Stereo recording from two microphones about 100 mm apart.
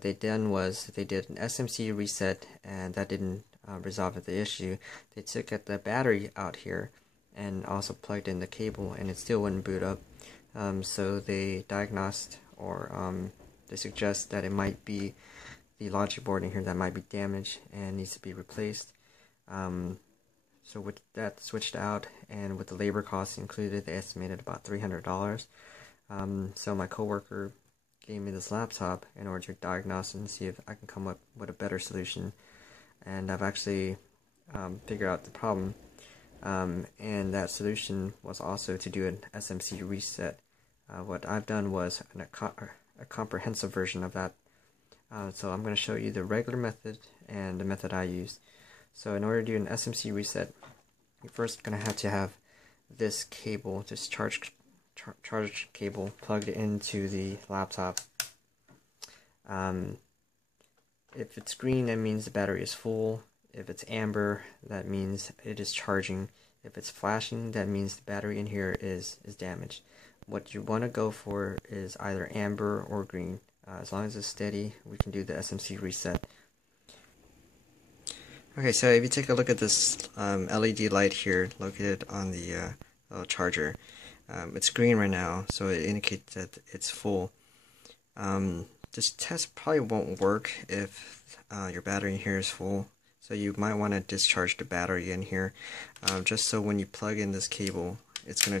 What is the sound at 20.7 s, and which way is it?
Speech, 15° left (ahead or behind).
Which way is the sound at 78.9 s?
35° right (ahead or behind).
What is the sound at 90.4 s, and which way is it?
Speech, 30° right (ahead or behind).